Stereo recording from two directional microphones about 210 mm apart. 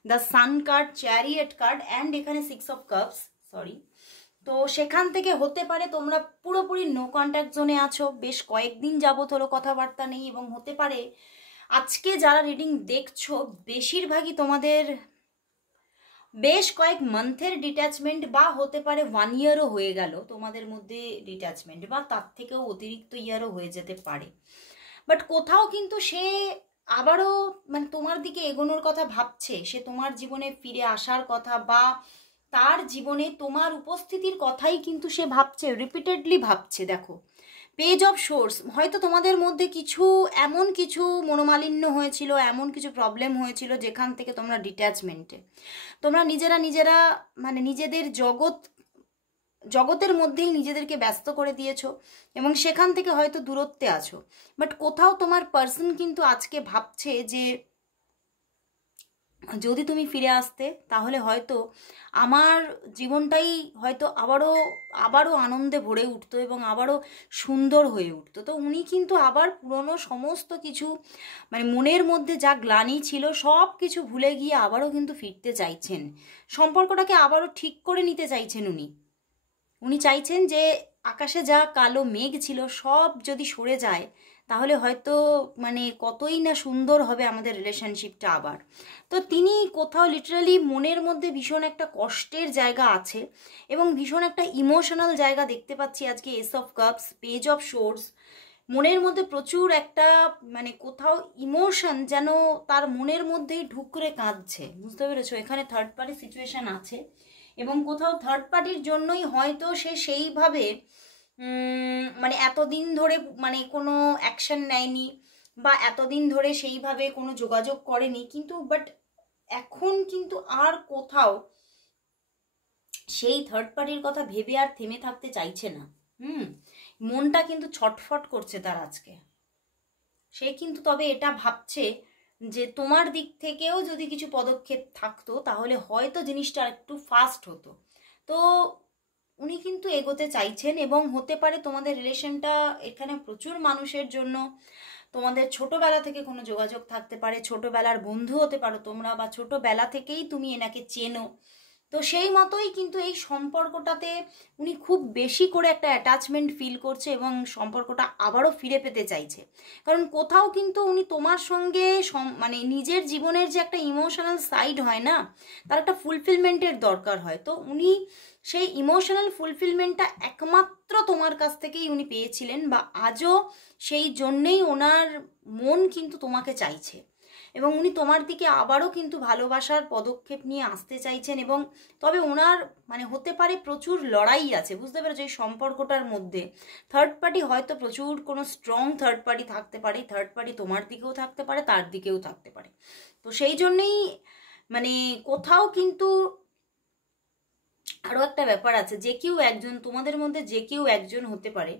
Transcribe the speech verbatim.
The sun card, chariot card and এখানে six of cups, sorry. তো সেখান থেকে হতে পারে তোমরা পুরোপুরি নো কন্ট্যাক্ট জোনে আছো, বেশ কয়েকদিন যাবত হলো কথাবার্তা নেই, এবং হতে পারে আজকে যারা রিডিং দেখছো বেশিরভাগই তোমাদের বেশ কয়েক মান্থের ডিট্যাচমেন্ট, বা হতে পারে ওয়ান ইয়ারও হয়ে গেল তোমাদের মধ্যে ডিট্যাচমেন্ট, বা তার থেকেও অতিরিক্ত ইয়ারও হয়ে যেতে পারে। বাট কোথাও কিন্তু সে আবারও মানে তোমার দিকে এগোনোর কথা ভাবছে, সে তোমার জীবনে ফিরে আসার কথা, বা তার জীবনে তোমার উপস্থিতির কথাই কিন্তু সে ভাবছে, রিপিটেডলি ভাবছে। দেখো পেজ অফ সোর্স, হয়তো তোমাদের মধ্যে কিছু এমন কিছু মনোমালিন্য হয়েছিল, এমন কিছু প্রবলেম হয়েছিল যেখান থেকে তোমরা ডিট্যাচমেন্টে, তোমরা নিজেরা নিজেরা মানে নিজেদের জগৎ জগতের মধ্যেই নিজেদেরকে ব্যস্ত করে দিয়েছো, এবং সেখান থেকে হয়তো দূরত্বে আছো। বাট কোথাও তোমার পার্সন কিন্তু আজকে ভাবছে যে যদি তুমি ফিরে আসতে তাহলে হয়তো আমার জীবনটাই হয়তো আবারও আবারও আনন্দে ভরে উঠতো এবং আবারও সুন্দর হয়ে উঠতো। তো উনি কিন্তু আবার পুরনো সমস্ত কিছু মানে মনের মধ্যে যা গ্লানি ছিল সব কিছু ভুলে গিয়ে আবারও কিন্তু ফিরতে চাইছেন, সম্পর্কটাকে আবারও ঠিক করে নিতে চাইছেন। উনি উনি চাইছেন যে আকাশে যা কালো মেঘ ছিল সব যদি সরে যায় তাহলে হয়তো মানে কতই না সুন্দর হবে আমাদের রিলেশনশিপটা আবার। তো তিনি কোথাও লিটারালি মনের মধ্যে ভীষণ একটা কষ্টের জায়গা আছে এবং ভীষণ একটা ইমোশনাল জায়গা দেখতে পাচ্ছি আজকে। S of cups, page of swords, মনের মধ্যে প্রচুর একটা মানে কোথাও ইমোশন যেন তার মনের মধ্যেই ঢুকরে কাঁদছে, বুঝতে পেরেছো? এখানে থার্ড পার্টি সিচুয়েশন আছে এবং কোথাও থার্ড পার্টির জন্যই হয়তো সে সেইভাবে মানে এতদিন ধরে মানে কোনো অ্যাকশন নেয়নি বা এতদিন ধরে সেইভাবে কোনো যোগাযোগ করেনি, কিন্তু বাট এখন কিন্তু আর কোথাও সেই থার্ড পার্টির কথা ভেবে আর থেমে থাকতে চাইছে না। হুম মনটা কিন্তু ছটফট করছে তার আজকে। সে কিন্তু তবে এটা ভাবছে যে তোমার দিক থেকেও যদি কিছু পদক্ষেপ থাকতো তাহলে হয়তো জিনিসটা একটু ফাস্ট হতো। তো উনি কিন্তু এগোতে চাইছেন এবং হতে পারে তোমাদের রিলেশনটা এখানে প্রচুর মানুষের জন্য তোমাদের ছোটবেলা থেকে কোনো যোগাযোগ থাকতে পারে, ছোটবেলার বন্ধু হতে পারো তোমরা, বা ছোটবেলা থেকেই তুমি এনাকে চেনো। তো সেই মতোই কিন্তু এই সম্পর্কটাতে উনি খুব বেশি করে একটা অ্যাটাচমেন্ট ফিল করছে এবং সম্পর্কটা আবারও ফিরে পেতে চাইছে। কারণ কোথাও কিন্তু উনি তোমার সঙ্গে মানে নিজের জীবনের যে একটা ইমোশনাল সাইড হয় না, তার একটা ফুলফিলমেন্টের দরকার হয়। তো উনি সেই ইমোশনাল ফুলফিলমেন্টটা একমাত্র তোমার কাছ থেকেই উনি পেয়েছিলেন, বা আজও সেই জন্যেই ওনার মন কিন্তু তোমাকে চাইছে এবং উনি তোমার দিকে আবারও কিন্তু ভালোবাসার পদক্ষেপ নিয়ে আসতে চাইছেন। এবং তবে ওনার মানে হতে পারে প্রচুর লড়াই আছে, বুঝতে পেরেছো? এই সম্পর্কটার মধ্যে থার্ড পার্টি হয়তো প্রচুর কোনো স্ট্রং থার্ড পার্টি থাকতে পারে, থার্ড পার্টি তোমার দিকেও থাকতে পারে, তার দিকেও থাকতে পারে। তো সেই জন্যেই মানে কোথাও কিন্তু আরও একটা ব্যাপার আছে, যে কেউ একজন তোমাদের মধ্যে যে কেউ একজন হতে পারে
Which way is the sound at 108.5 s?
50° left (ahead or behind).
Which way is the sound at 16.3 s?
45° left (ahead or behind).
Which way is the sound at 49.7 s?
45° left (ahead or behind).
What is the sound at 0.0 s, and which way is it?
Speech, 45° left (ahead or behind).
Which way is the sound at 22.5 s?
35° left (ahead or behind).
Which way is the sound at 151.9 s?
45° left (ahead or behind).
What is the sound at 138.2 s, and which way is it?
A woman's voice, 50° left (ahead or behind).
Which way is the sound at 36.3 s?
40° left (ahead or behind).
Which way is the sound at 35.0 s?
20° left (ahead or behind).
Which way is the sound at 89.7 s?
50° left (ahead or behind).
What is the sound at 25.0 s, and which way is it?
A woman's voice, 50° left (ahead or behind).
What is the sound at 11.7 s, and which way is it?
A woman's voice, 45° left (ahead or behind).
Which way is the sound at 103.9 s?
35° left (ahead or behind).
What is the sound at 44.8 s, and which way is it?
A woman's voice, 40° left (ahead or behind).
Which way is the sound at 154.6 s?
45° left (ahead or behind).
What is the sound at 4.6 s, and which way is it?
Speech, 55° left (ahead or behind).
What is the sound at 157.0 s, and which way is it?
Speech, 50° left (ahead or behind).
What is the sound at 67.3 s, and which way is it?
A woman's voice, 45° left (ahead or behind).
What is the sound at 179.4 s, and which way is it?
Speech, 50° left (ahead or behind).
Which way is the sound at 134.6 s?
45° left (ahead or behind).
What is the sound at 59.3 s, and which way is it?
A woman's voice, 45° left (ahead or behind).